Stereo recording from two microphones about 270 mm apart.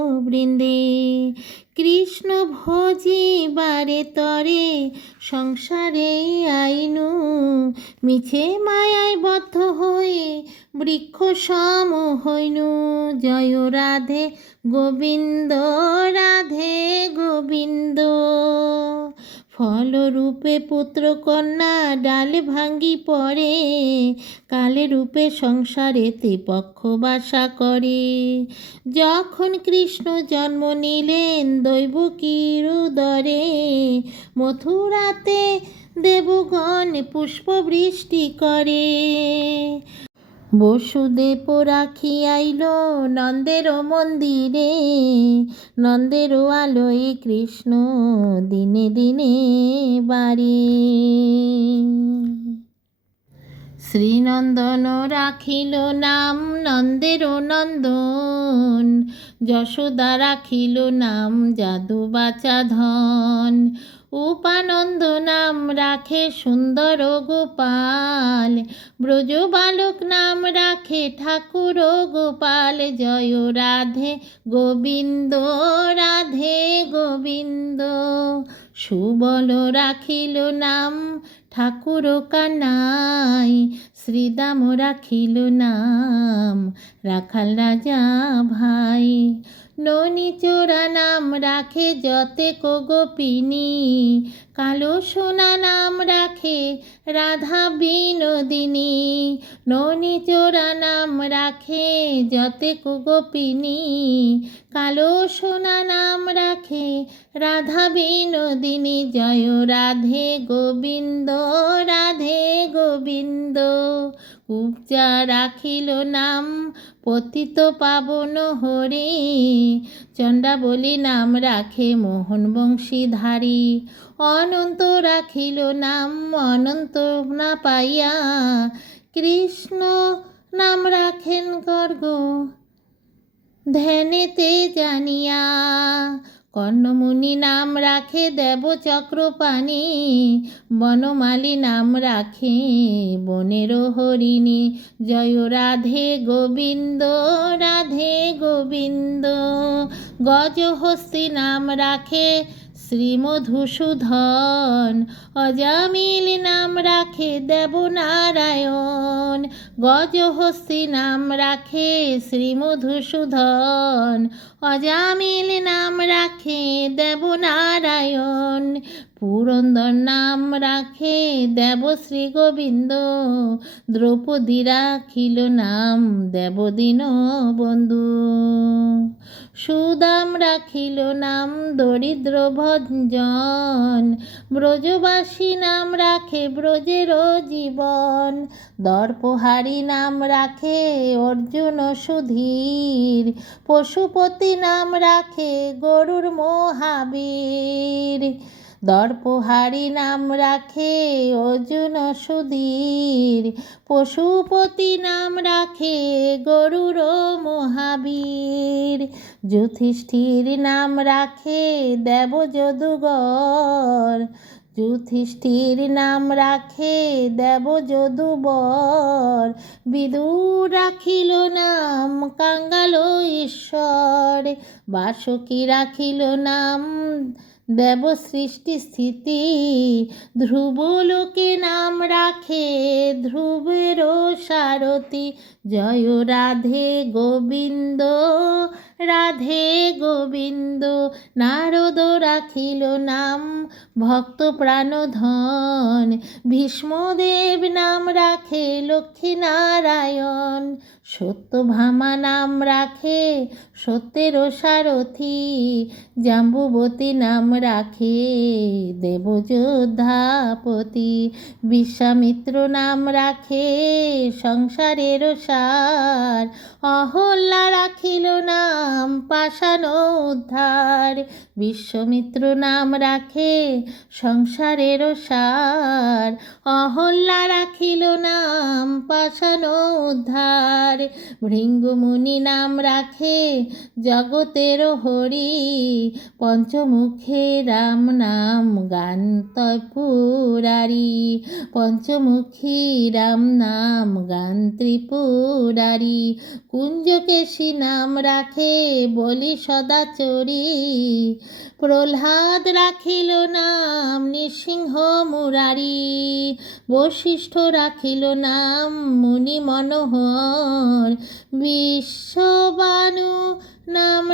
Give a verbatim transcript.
বৃন্দে। কৃষ্ণ ভজিবারে তরে সংসারে আইনু, মিছে মায়ায় বদ্ধ হয়ে বৃক্ষ সম হইনু। জয় রাধে গোবিন্দ রাধে গোবিন্দ। ফলরূপে পুত্র কন্যা ডালে ভাঙ্গি পড়ে, কালে রূপে সংসারেতে পক্ষ বাসা করে। যখন কৃষ্ণ জন্ম নিলেন দৈবকীর উদরে, মথুরাতে দেবগণ পুষ্পবৃষ্টি করে। বসুদেব রাখি আইল নন্দের মন্দিরে, নন্দের আলোয় কৃষ্ণ দিনে দিনে বাড়ে। শ্রীনন্দন রাখিল নাম নন্দের নন্দন, যশোদা রাখিল নাম যাদু বাচা ধন। উপানন্দ নাম রাখে সুন্দর গোপাল, ব্রজ বালক নাম রাখে ঠাকুর গোপাল। জয় রাধে গোবিন্দ রাধে গোবিন্দ। সুবল রাখিল নাম ঠাকুর কানাই, শ্রীদাম রাখিল নাম রাখাল রাজা ভাই। ননী চোরা নাম রাখে যতেক গোপিনী, কালো সোনা নাম রাখে রাধা বিনোদিনী। ননী চোরা নাম রাখে যতেক গোপিনী, কালো সোনা নাম রাখে রাধা বিনোদিনী। জয় রাধে গোবিন্দ রাধে গোবিন্দ। কুবজা রাখিল নাম পতিত পাবন হরি, চণ্ডাবলী নাম রাখে মোহন বংশীধারী। অনন্ত রাখিল নাম অনন্ত না পাইয়া, কৃষ্ণ নাম রাখেন গর্গ ধ্যানেতে জানিয়া। কর্ণমুনি নাম রাখে দেব চক্রপাণি, বনমালী নাম রাখে বনের হরিণী। জয় রাধে গোবিন্দ রাধে গোবিন্দ। গজহস্তি নাম রাখে শ্রীমধুসূদন, অজামিল নাম রাখে দেবনারায়ণ। গজহস্তি নাম রাখে শ্রীমধুসূদন, অজামিল নাম রাখে দেবনারায়ণ। পুরন্দর নাম রাখে দেবশ্রী গোবিন্দ, দ্রৌপদী রাখিল নাম দেবদীন বন্ধু। সুদাম রাখিল নাম দরিদ্র ভঞ্জন, ব্রজবাসী নাম রাখে ব্রজের জীবন। দর্পহারী নাম রাখে অর্জুন সুধীর, পশুপতি নাম রাখে গরুর মহাবীর। দর্পহারী নাম রাখে অর্জুন সুধীর, পশুপতি নাম রাখে গরুর মহাবীর। যুধিষ্ঠির নাম রাখে দেবযদুবর, যুধিষ্ঠির নাম রাখে দেবযদুবর। বিদুর রাখিল নাম কাঙ্গাল ঈশ্বর, বাসুকী রাখিল নাম দেব সৃষ্টি স্থিতি। ধ্রুবলোকে নাম রাখে ধ্রুবের সারথি। জয় রাধে গোবিন্দ রাধে গোবিন্দ। নারদ রাখিল নাম ভক্ত প্রাণধন, ভীষ্মদেব নাম রাখে লক্ষ্মীনারায়ণ। সত্যভামা নাম রাখে সত্যের সারথি, জাম্বুবতী নাম রাখে দেবযোদ্ধাপতি। বিশ্বামিত্র নাম রাখে সংসারের সার, অহল্যা রাখিল নাম পাষাণ উদ্ধার। বিশ্বমিত্র নাম রাখে সংসারের সার, অহল্যা রাখিল নাম পাষাণ উদ্ধার। ভৃঙ্গুমুনি নাম রাখে জগতের হরি, পঞ্চমুখে রাম নাম গান ত্রিপুরারি। পঞ্চমুখী রাম নাম গান ত্রিপুরারি। কুঞ্জকেশী নাম রাখে বলি সদাচরী, প্রহ্লাদ রাখিল নাম নৃসিংহ মুরারি। বশিষ্ঠ রাখিল নাম মুনি মনোহর, বিশ্ববানু নাম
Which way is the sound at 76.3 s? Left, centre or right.
Left.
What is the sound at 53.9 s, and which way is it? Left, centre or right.
Child singing, centre.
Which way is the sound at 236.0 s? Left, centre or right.
Centre.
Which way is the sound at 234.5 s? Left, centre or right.
Centre.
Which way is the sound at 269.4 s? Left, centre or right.
Centre.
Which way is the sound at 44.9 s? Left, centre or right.
Centre.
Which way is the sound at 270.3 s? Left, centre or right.
Centre.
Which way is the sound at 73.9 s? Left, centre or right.
Centre.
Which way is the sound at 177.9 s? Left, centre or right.
Right.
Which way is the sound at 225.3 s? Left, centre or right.
Right.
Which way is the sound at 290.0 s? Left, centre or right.
Right.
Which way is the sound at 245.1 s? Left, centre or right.
Right.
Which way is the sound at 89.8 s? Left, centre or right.
Centre.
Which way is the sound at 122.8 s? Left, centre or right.
Centre.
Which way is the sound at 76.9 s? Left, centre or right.
Centre.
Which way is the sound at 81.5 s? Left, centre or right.
Centre.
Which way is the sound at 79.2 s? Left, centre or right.
Centre.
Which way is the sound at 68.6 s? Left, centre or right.
Centre.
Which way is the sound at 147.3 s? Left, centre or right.
Centre.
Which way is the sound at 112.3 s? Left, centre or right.
Centre.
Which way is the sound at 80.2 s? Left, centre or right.
Centre.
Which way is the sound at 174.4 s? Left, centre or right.
Centre.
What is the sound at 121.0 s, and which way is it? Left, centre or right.
Child singing, centre.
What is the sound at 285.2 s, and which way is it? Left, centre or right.
Child singing, centre.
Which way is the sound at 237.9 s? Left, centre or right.
Centre.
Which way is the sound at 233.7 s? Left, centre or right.
Centre.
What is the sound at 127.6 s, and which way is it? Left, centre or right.
Child singing, centre.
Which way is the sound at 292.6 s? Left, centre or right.
Centre.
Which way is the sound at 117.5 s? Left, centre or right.
Centre.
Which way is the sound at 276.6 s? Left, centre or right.
Centre.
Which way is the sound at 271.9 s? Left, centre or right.
Right.